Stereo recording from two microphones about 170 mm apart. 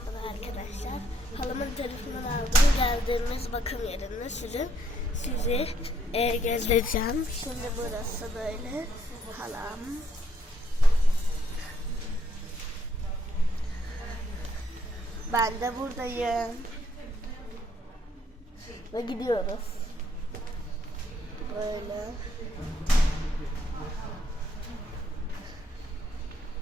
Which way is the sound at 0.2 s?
35° left (ahead or behind).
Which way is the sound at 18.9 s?
25° left (ahead or behind).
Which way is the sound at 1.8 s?
35° left (ahead or behind).